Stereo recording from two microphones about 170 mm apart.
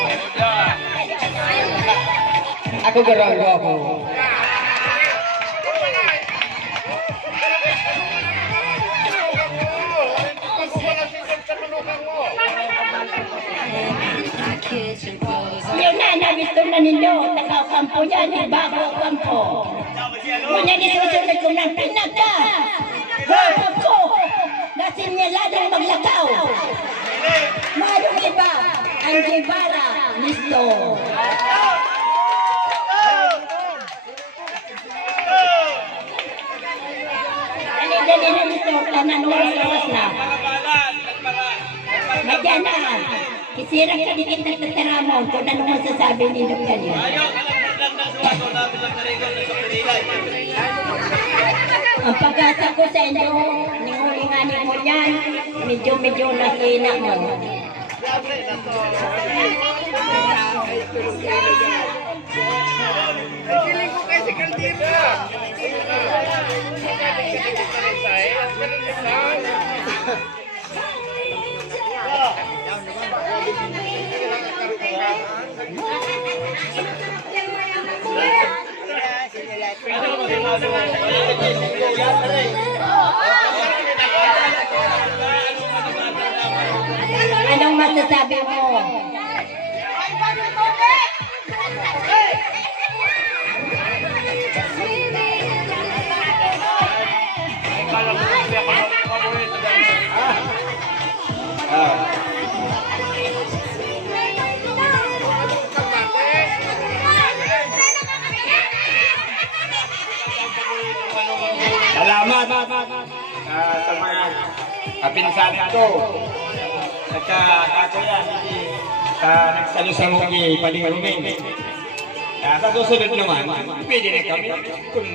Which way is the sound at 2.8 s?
40° right (ahead or behind).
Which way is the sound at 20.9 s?
40° right (ahead or behind).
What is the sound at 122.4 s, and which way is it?
A man's voice, 40° right (ahead or behind).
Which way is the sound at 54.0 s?
65° right (ahead or behind).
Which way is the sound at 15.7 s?
50° right (ahead or behind).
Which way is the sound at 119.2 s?
40° right (ahead or behind).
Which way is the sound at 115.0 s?
35° right (ahead or behind).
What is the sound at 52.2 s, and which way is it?
Speech, 65° right (ahead or behind).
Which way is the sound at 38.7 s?
40° right (ahead or behind).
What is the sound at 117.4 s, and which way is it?
Speech, 45° right (ahead or behind).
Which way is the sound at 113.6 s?
30° right (ahead or behind).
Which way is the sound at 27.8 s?
50° right (ahead or behind).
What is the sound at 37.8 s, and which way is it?
Chatter, 40° right (ahead or behind).